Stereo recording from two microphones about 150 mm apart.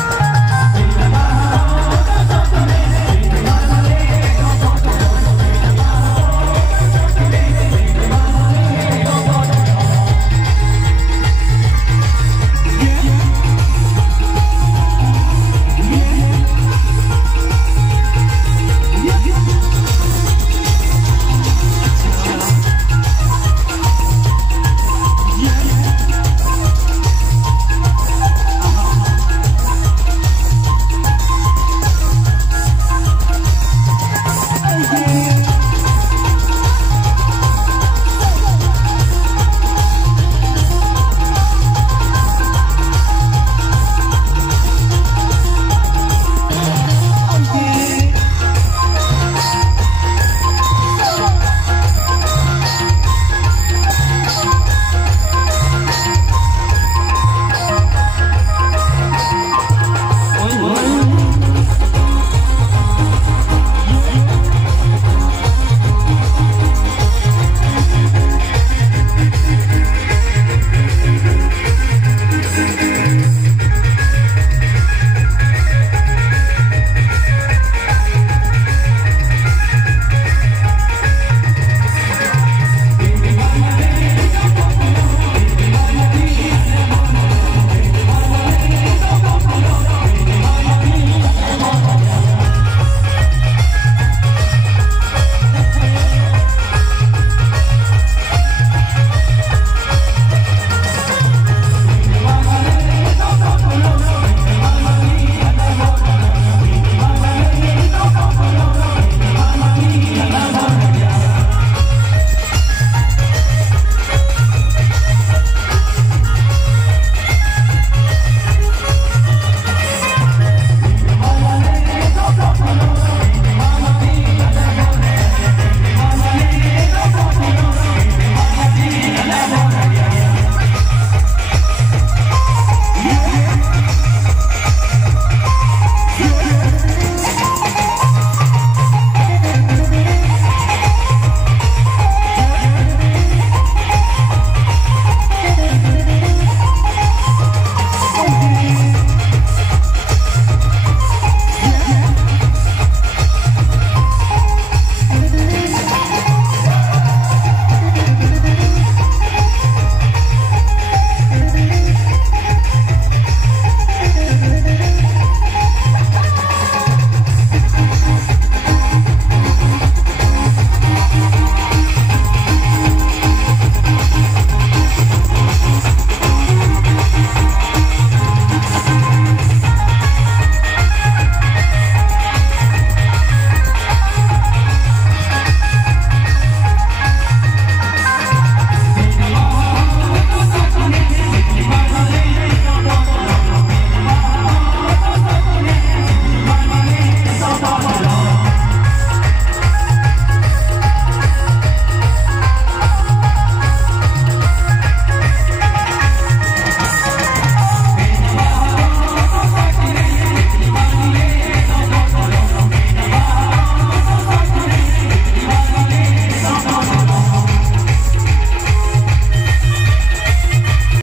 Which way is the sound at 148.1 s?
20° right (ahead or behind).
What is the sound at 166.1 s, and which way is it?
Music, 45° right (ahead or behind).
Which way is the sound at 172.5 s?
30° right (ahead or behind).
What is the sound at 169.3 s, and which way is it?
Music, 35° right (ahead or behind).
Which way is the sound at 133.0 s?
Centre (ahead or behind).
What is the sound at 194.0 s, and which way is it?
Music, 15° right (ahead or behind).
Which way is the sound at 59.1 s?
30° right (ahead or behind).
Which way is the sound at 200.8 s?
25° right (ahead or behind).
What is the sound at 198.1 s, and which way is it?
Music, 5° right (ahead or behind).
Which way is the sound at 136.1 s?
Centre (ahead or behind).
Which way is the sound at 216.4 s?
20° right (ahead or behind).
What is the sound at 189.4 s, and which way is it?
Music, 10° right (ahead or behind).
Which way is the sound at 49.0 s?
35° right (ahead or behind).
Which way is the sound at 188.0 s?
20° right (ahead or behind).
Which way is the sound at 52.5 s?
40° right (ahead or behind).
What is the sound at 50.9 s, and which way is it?
Music, 35° right (ahead or behind).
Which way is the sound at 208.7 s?
15° right (ahead or behind).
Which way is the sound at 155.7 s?
35° right (ahead or behind).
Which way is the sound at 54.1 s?
35° right (ahead or behind).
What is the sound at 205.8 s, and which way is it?
Music, 10° right (ahead or behind).